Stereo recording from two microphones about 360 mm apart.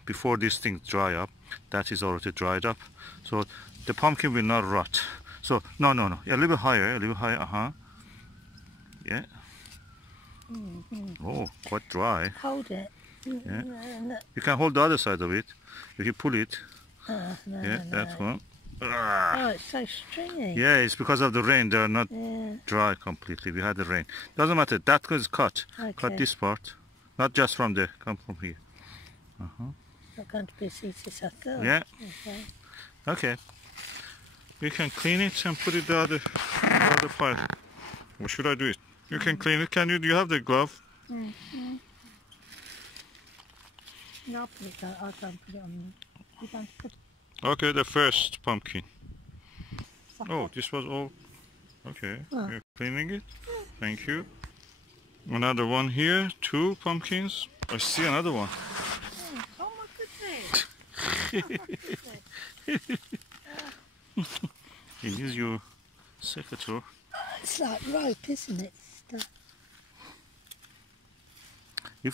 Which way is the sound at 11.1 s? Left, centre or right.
Centre.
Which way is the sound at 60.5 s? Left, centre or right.
Centre.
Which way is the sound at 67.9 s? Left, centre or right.
Centre.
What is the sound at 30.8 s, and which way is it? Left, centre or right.
Speech, left.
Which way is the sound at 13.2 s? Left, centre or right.
Centre.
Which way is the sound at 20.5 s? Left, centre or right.
Centre.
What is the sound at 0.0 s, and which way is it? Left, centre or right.
Speech, centre.